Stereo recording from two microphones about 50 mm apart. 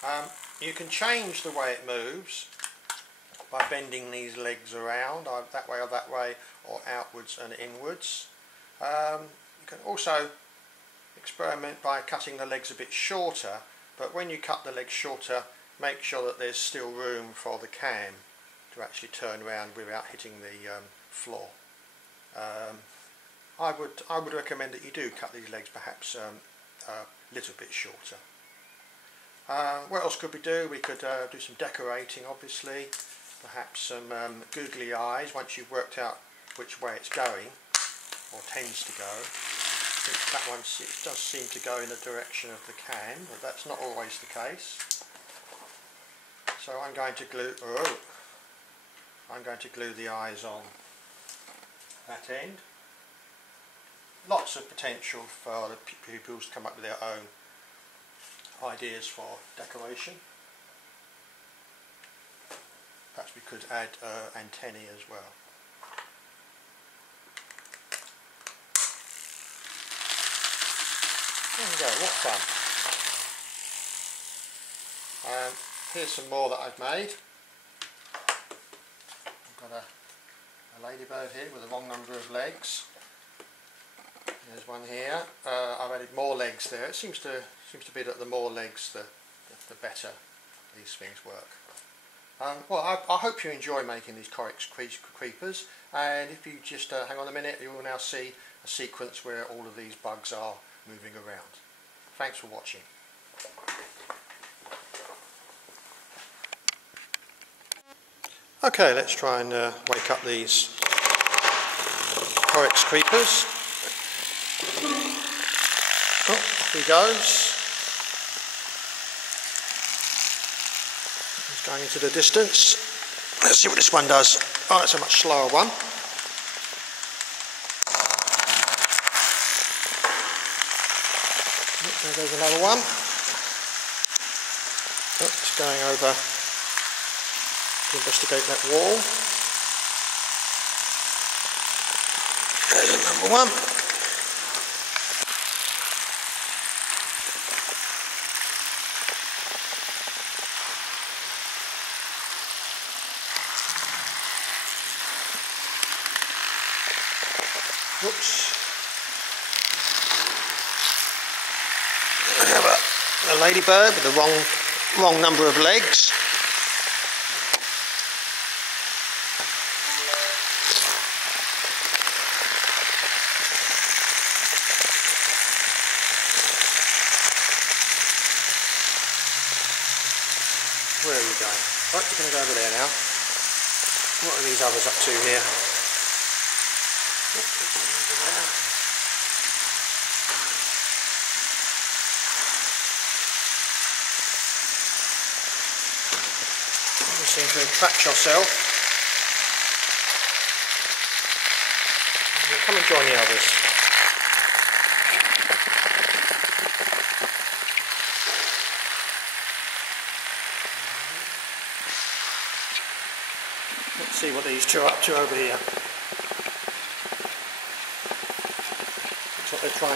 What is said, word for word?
Um, you can change the way it moves by bending these legs around, either that way or that way, or outwards and inwards. Um, you can also experiment by cutting the legs a bit shorter, but when you cut the legs shorter, make sure that there's still room for the cam to actually turn around without hitting the um, floor. Um, I would I would recommend that you do cut these legs perhaps um, a little bit shorter. Uh, what else could we do? We could uh, do some decorating, obviously, perhaps some um, googly eyes once you've worked out which way it's going, or tends to go. I think that one it does seem to go in the direction of the cam, but that's not always the case. So I'm going to glue. Oh, I'm going to glue the eyes on that end. Lots of potential for the pupils to come up with their own ideas for decoration. Perhaps we could add uh, antennae as well. There we go, what fun. Um, here's some more that I've made. I've got a, a ladybird here with the wrong number of legs. There's one here. Uh, I've added more legs there. It seems to seems to be that the more legs, the, the, the better these things work. Um, well, I, I hope you enjoy making these Corex creepers, and if you just uh, hang on a minute, you will now see a sequence where all of these bugs are moving around. Thanks for watching. Okay, let's try and uh, wake up these Corex creepers. Oh, off he goes. He's going into the distance. Let's see what this one does. Oh, it's a much slower one. There goes another one. Oh, it's going over to investigate that wall. There's another one. Whoops. I have a, a ladybird with the wrong wrong number of legs. Where are you going? Right, you're going to go over there now. What are these others up to here? You seem to entrap yourself. Come and join the others. Let's see what these two are up to over here. That's what they're trying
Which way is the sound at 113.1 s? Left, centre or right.
Right.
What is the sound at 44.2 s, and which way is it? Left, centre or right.
Speech, centre.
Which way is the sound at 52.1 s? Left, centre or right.
Centre.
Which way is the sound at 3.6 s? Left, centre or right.
Centre.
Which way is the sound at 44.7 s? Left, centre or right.
Centre.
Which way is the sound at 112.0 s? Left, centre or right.
Right.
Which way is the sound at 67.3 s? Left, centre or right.
Centre.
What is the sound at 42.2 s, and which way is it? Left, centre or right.
Speech, centre.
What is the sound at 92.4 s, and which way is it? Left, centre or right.
Speech, centre.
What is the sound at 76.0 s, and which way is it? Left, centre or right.
Speech, centre.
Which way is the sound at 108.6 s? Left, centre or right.
Right.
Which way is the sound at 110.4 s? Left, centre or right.
Right.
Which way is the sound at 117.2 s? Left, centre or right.
Right.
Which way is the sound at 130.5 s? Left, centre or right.
Right.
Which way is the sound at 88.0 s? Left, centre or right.
Centre.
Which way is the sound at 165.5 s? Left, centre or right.
Centre.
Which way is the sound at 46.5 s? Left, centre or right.
Centre.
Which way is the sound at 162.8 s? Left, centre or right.
Centre.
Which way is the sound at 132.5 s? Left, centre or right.
Centre.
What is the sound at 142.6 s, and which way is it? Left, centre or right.
Speech, centre.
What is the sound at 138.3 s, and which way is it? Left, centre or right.
Speech, centre.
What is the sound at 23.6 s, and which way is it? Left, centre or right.
Speech, left.